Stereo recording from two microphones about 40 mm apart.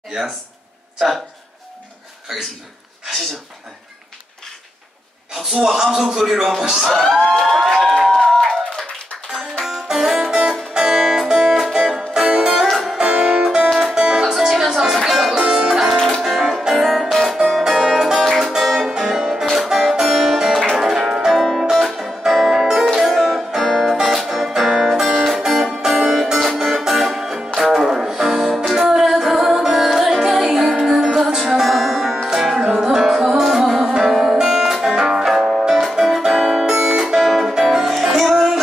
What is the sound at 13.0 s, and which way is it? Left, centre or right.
Music, right.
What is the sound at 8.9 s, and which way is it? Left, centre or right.
Clapping, left.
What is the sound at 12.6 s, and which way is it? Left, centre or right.
Music, centre.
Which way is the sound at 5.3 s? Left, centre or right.
Centre.